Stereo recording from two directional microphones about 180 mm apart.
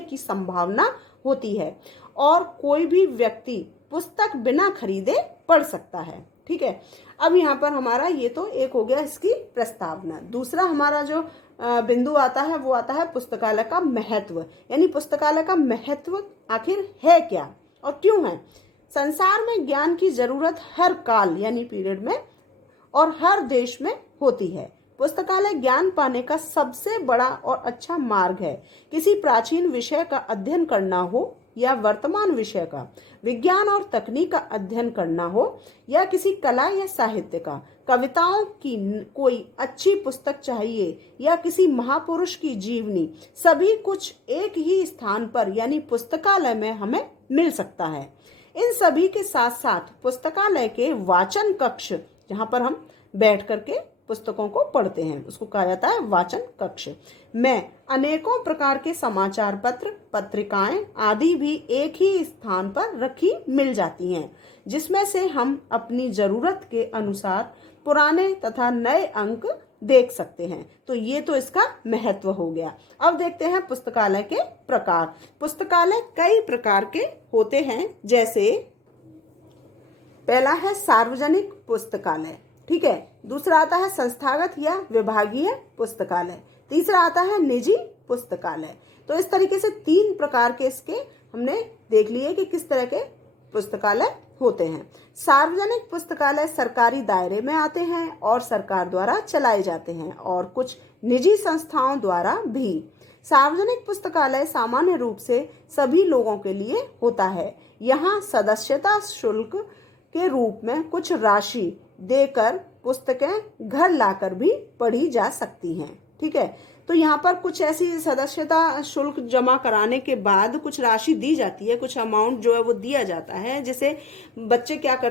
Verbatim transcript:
की संभावना होती है और कोई भी व्यक्ति पुस्तक बिना खरीदे पढ़ सकता है। ठीक है, अब यहाँ पर हमारा ये तो एक हो गया इसकी प्रस्तावना। दूसरा हमारा जो बिंदु आता है वो आता है पुस्तकालय का महत्व, यानी पुस्तकालय का महत्व आखिर है क्या और क्यों है। संसार में ज्ञान की जरूरत हर काल यानी पीरियड में और हर देश में होती है। पुस्तकालय ज्ञान पाने का सबसे बड़ा और अच्छा मार्ग है। किसी प्राचीन विषय का अध्ययन करना हो या वर्तमान विषय का, विज्ञान और तकनीक का अध्ययन करना हो या किसी कला या साहित्य का, कविताओं की कोई अच्छी पुस्तक चाहिए या किसी महापुरुष की जीवनी, सभी कुछ एक ही स्थान पर यानी पुस्तकालय में हमें मिल सकता है। इन सभी के साथ साथ पुस्तकालय के वाचन कक्ष, जहाँ पर हम बैठ करके पुस्तकों को पढ़ते हैं, उसको कहा जाता है वाचन कक्ष, में अनेकों प्रकार के समाचार पत्र, पत्रिकाएं आदि भी एक ही स्थान पर रखी मिल जाती हैं, जिसमें से हम अपनी जरूरत के अनुसार पुराने तथा नए अंक देख सकते हैं। तो ये तो इसका महत्व हो गया। अब देखते हैं पुस्तकालय के प्रकार। पुस्तकालय कई प्रकार के होते हैं, जैसे पहला है सार्वजनिक पुस्तकालय, ठीक है, दूसरा आता है संस्थागत या विभागीय पुस्तकालय, तीसरा आता है निजी पुस्तकालय। तो इस तरीके से तीन प्रकार के इसके हमने देख लिए कि किस तरह के पुस्तकालय होते हैं। सार्वजनिक पुस्तकालय सरकारी दायरे में आते हैं और सरकार द्वारा चलाए जाते हैं और कुछ निजी संस्थाओं द्वारा भी। सार्वजनिक पुस्तकालय सामान्य रूप से सभी लोगों के लिए होता है। यहाँ सदस्यता शुल्क के रूप में कुछ राशि देकर पुस्तकें घर लाकर भी पढ़ी जा सकती हैं। ठीक है, तो यहाँ पर कुछ ऐसी सदस्यता शुल्क जमा कराने के बाद कुछ राशि दी जाती है, कुछ अमाउंट जो है वो दिया जाता है, जिसे बच्चे क्या करते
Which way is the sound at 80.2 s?
15° left (ahead or behind).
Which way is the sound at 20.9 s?
25° left (ahead or behind).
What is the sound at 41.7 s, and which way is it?
A woman's voice, 25° left (ahead or behind).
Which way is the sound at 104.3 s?
20° left (ahead or behind).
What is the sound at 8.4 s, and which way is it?
A woman's voice, 20° left (ahead or behind).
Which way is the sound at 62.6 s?
25° left (ahead or behind).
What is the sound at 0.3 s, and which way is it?
A woman's voice, 20° left (ahead or behind).